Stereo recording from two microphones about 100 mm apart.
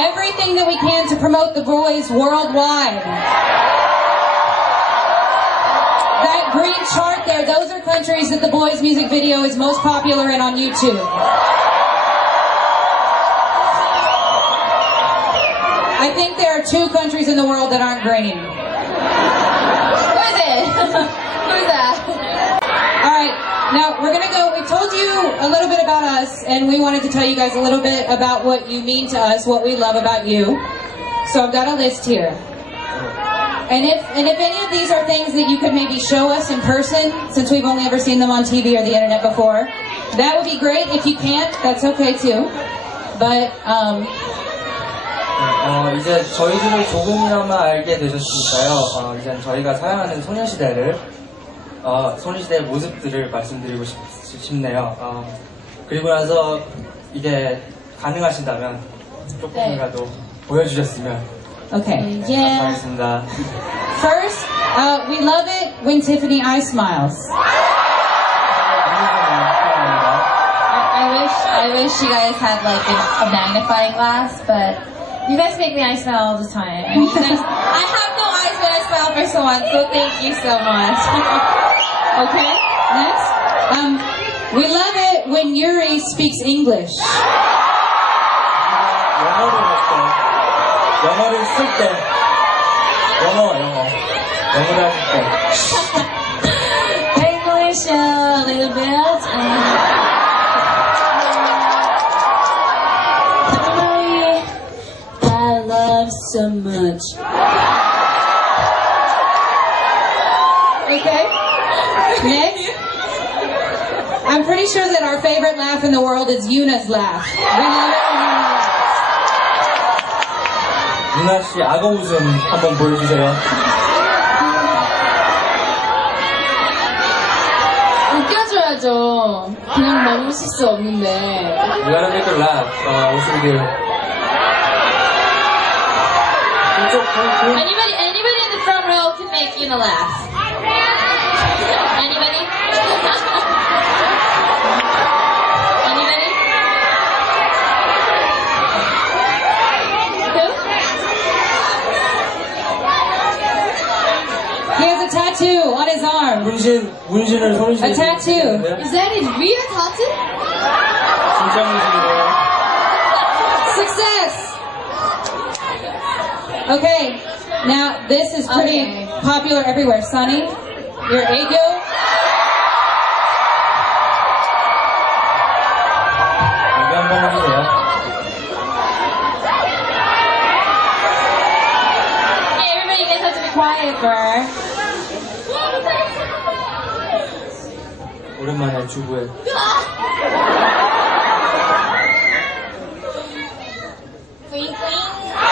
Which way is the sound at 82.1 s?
20° right (ahead or behind).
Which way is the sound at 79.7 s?
30° left (ahead or behind).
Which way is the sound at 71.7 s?
25° right (ahead or behind).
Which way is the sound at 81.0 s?
20° right (ahead or behind).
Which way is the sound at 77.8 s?
90° right.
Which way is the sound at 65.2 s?
Centre (ahead or behind).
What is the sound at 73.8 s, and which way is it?
A woman's voice, centre (ahead or behind).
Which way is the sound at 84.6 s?
90° right.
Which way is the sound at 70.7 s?
15° right (ahead or behind).